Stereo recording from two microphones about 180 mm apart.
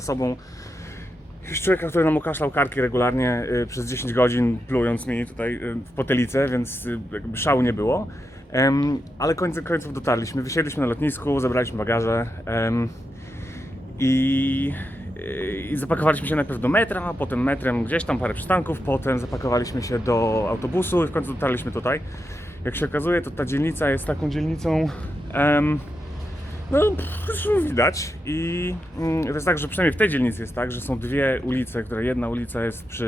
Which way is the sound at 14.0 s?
15° left (ahead or behind).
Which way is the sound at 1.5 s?
15° left (ahead or behind).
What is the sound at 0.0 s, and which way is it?
Speech, 20° left (ahead or behind).